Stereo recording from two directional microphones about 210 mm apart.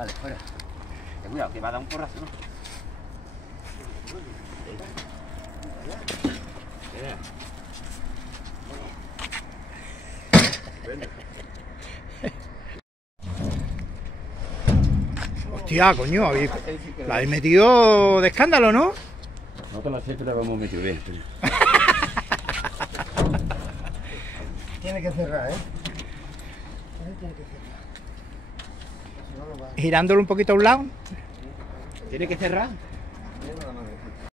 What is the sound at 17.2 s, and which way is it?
Speech, centre (ahead or behind).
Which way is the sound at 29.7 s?
5° right (ahead or behind).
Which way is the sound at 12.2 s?
5° left (ahead or behind).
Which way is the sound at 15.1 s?
5° left (ahead or behind).